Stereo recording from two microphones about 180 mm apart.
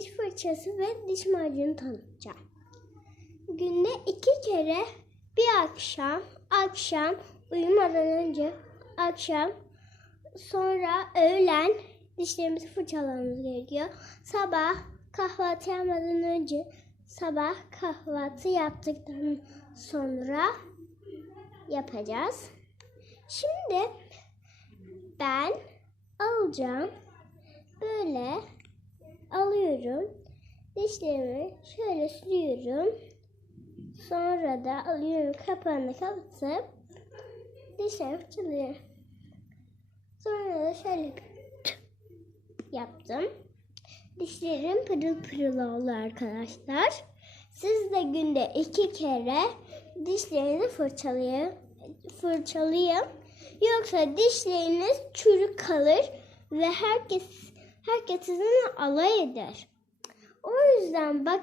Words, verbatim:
diş fırçası ve diş macunu tanıtacağım. Günde iki kere, bir akşam, akşam uyumadan önce, akşam, sonra öğlen dişlerimizi fırçalamamız gerekiyor. Sabah kahvaltı yapmadan önce, sabah kahvaltı yaptıktan sonra yapacağız. Şimdi ben alacağım. Böyle alıyorum. Dişlerimi şöyle sürüyorum. Sonra da alıyorum, kapağını kapatıp dişlerimi fırçalıyorum. Sonra da şöyle yaptım. Dişlerim pırıl pırıl oldu arkadaşlar. Siz de günde iki kere dişlerinizi fırçalayın. fırçalayın. Yoksa dişleriniz çürük kalır ve herkes herkes sizinle alay eder. O yüzden bak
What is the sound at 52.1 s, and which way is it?
A child's voice, 65° left (ahead or behind).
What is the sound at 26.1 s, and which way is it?
A woman's voice, 65° left (ahead or behind).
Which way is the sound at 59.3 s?
70° left (ahead or behind).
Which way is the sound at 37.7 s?
65° left (ahead or behind).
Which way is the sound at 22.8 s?
65° left (ahead or behind).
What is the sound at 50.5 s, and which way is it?
A woman's voice, 5° left (ahead or behind).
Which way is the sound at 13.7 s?
65° left (ahead or behind).